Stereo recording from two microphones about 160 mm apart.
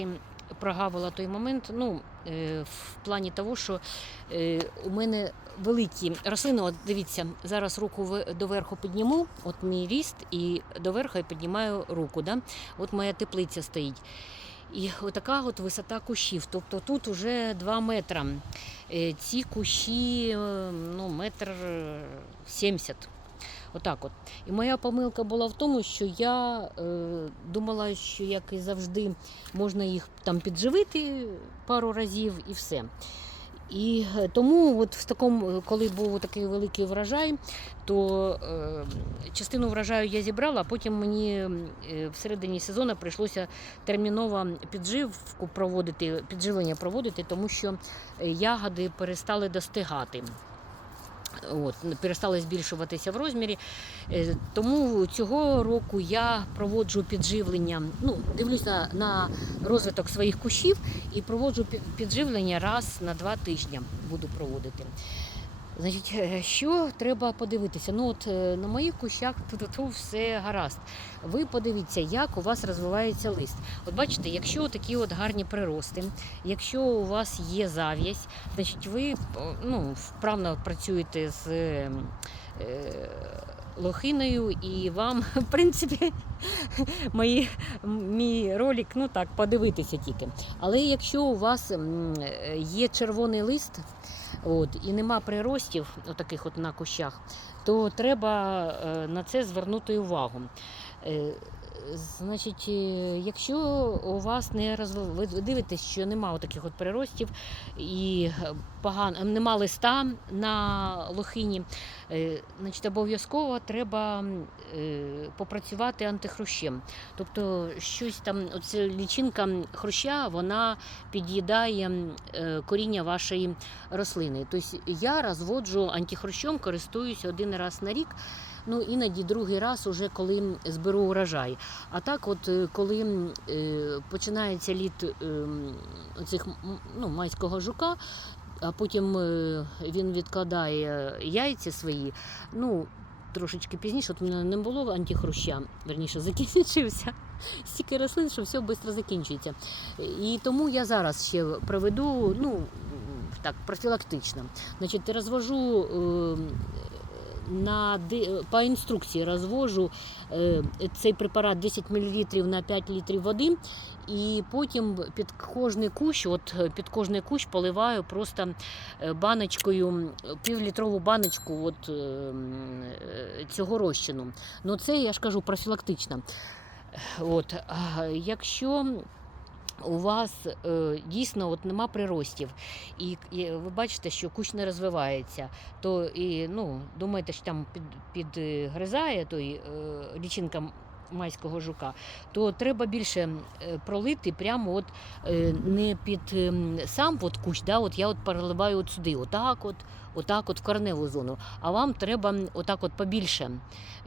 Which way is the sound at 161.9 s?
20° left (ahead or behind).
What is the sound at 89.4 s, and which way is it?
Speech, 30° left (ahead or behind).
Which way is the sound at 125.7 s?
5° left (ahead or behind).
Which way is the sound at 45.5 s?
10° left (ahead or behind).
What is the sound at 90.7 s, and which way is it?
Speech, 30° left (ahead or behind).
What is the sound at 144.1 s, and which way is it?
Speech, 30° left (ahead or behind).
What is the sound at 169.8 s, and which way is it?
Speech, 15° left (ahead or behind).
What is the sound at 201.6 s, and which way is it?
Speech, centre (ahead or behind).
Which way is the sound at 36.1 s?
20° left (ahead or behind).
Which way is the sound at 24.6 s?
15° left (ahead or behind).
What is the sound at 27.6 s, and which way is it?
Speech, 15° right (ahead or behind).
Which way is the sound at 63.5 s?
15° left (ahead or behind).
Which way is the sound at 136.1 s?
30° left (ahead or behind).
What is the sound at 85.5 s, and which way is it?
Speech, 15° left (ahead or behind).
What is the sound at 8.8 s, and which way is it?
Speech, 30° left (ahead or behind).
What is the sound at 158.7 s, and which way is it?
Speech, 40° left (ahead or behind).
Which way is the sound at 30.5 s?
10° right (ahead or behind).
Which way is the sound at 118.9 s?
15° left (ahead or behind).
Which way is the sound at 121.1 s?
10° left (ahead or behind).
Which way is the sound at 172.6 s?
15° left (ahead or behind).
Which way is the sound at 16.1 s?
10° left (ahead or behind).